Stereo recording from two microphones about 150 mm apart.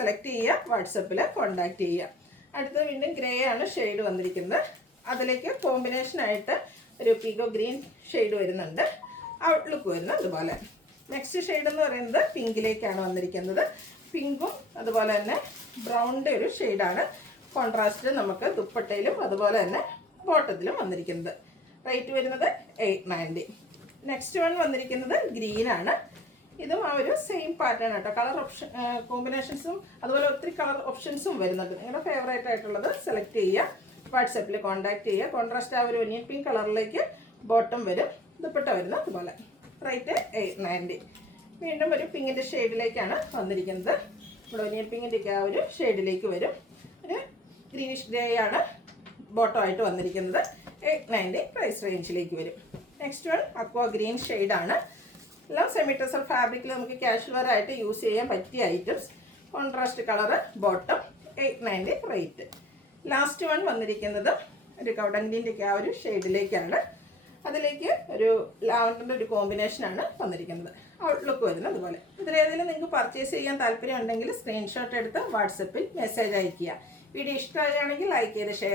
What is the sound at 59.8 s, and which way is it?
Speech, 15° left (ahead or behind).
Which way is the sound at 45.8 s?
15° left (ahead or behind).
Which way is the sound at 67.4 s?
15° left (ahead or behind).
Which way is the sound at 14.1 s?
15° left (ahead or behind).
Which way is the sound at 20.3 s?
15° left (ahead or behind).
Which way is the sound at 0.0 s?
15° left (ahead or behind).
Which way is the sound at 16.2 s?
15° left (ahead or behind).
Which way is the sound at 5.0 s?
15° left (ahead or behind).